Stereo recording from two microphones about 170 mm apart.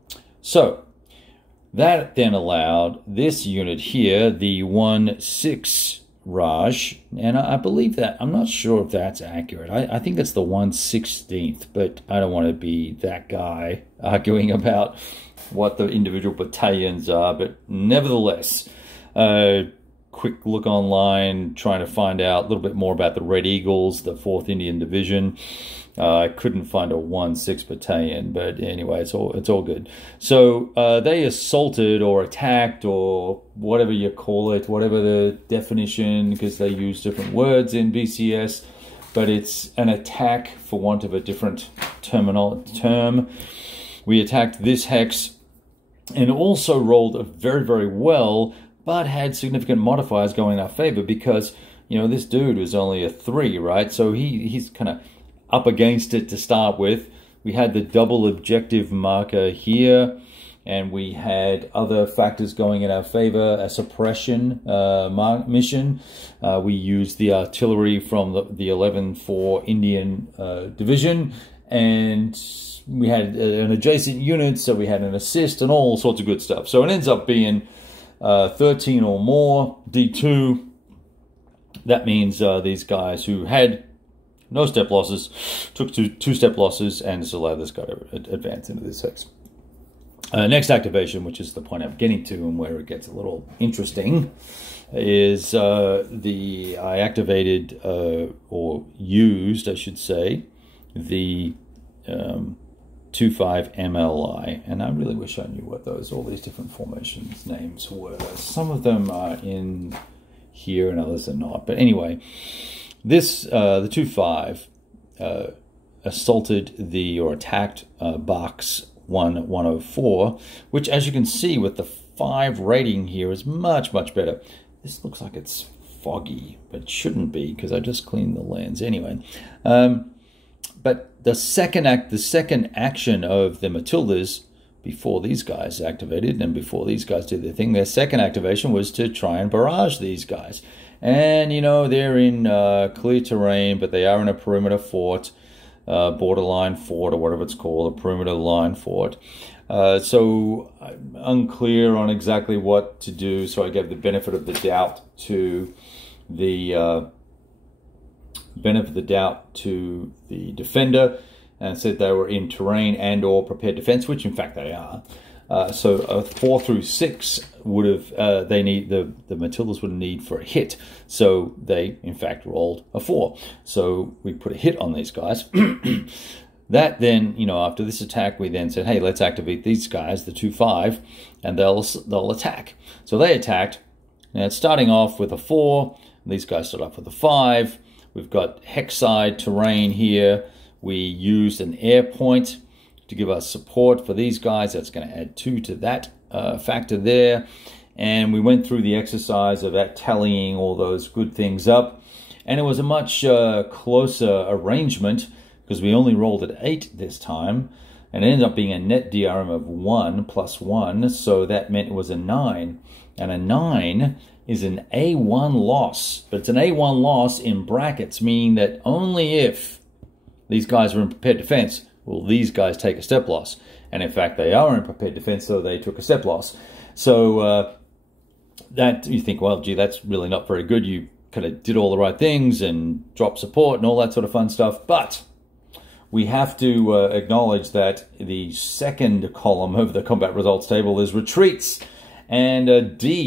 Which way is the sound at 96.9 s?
5° right (ahead or behind).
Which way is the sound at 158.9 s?
Centre (ahead or behind).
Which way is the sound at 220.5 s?
5° left (ahead or behind).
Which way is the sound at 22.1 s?
Centre (ahead or behind).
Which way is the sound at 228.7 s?
5° left (ahead or behind).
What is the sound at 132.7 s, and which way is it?
Speech, centre (ahead or behind).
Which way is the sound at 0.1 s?
Centre (ahead or behind).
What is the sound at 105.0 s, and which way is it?
Speech, 15° left (ahead or behind).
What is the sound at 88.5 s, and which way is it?
Speech, 20° right (ahead or behind).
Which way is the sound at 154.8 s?
Centre (ahead or behind).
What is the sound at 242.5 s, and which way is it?
Speech, 5° left (ahead or behind).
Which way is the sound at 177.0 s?
Centre (ahead or behind).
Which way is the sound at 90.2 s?
Centre (ahead or behind).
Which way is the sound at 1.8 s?
5° right (ahead or behind).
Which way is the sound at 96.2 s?
25° right (ahead or behind).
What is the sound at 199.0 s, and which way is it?
Speech, 10° left (ahead or behind).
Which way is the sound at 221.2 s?
5° right (ahead or behind).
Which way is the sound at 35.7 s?
15° left (ahead or behind).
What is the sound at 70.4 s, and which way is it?
Speech, 35° left (ahead or behind).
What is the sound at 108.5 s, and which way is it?
Speech, centre (ahead or behind).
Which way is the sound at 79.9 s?
10° left (ahead or behind).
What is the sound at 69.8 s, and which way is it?
Speech, 20° left (ahead or behind).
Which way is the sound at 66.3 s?
15° left (ahead or behind).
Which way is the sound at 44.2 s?
5° right (ahead or behind).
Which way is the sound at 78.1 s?
25° left (ahead or behind).